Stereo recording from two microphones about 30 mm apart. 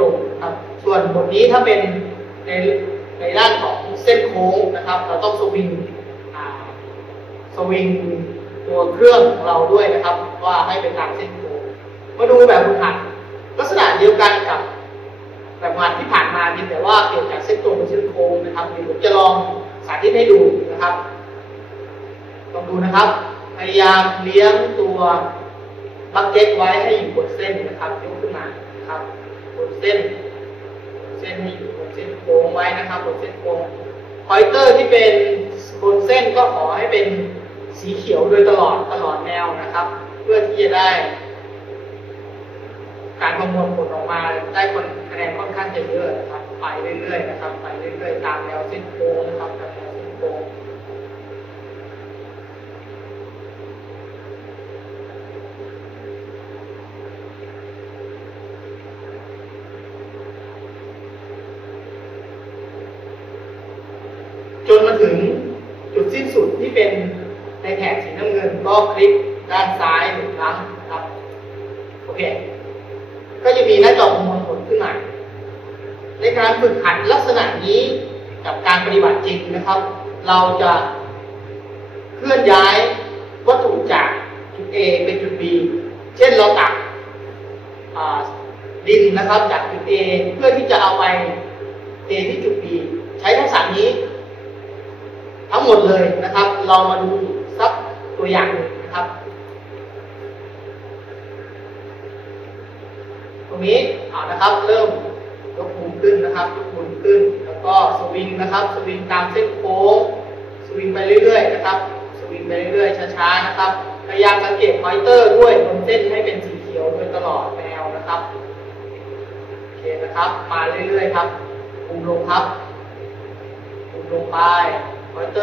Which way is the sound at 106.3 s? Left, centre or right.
Centre.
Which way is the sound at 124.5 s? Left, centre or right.
Centre.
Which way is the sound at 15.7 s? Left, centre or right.
Centre.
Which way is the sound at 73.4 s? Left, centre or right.
Centre.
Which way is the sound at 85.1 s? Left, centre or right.
Centre.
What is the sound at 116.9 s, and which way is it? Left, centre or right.
A man's voice, left.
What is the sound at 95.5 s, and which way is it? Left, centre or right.
A man's voice, centre.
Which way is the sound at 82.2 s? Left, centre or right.
Centre.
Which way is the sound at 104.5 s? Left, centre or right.
Centre.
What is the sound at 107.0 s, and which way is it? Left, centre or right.
A man's voice, centre.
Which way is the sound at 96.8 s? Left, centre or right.
Centre.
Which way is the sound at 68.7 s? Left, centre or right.
Centre.